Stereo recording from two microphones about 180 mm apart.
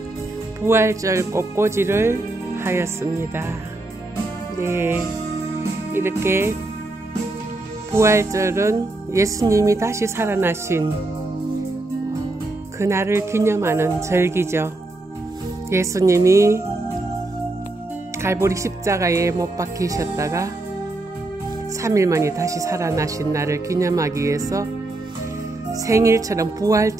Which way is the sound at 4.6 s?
15° right (ahead or behind).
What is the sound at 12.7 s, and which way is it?
Music, 15° right (ahead or behind).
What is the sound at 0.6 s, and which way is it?
Music, 15° right (ahead or behind).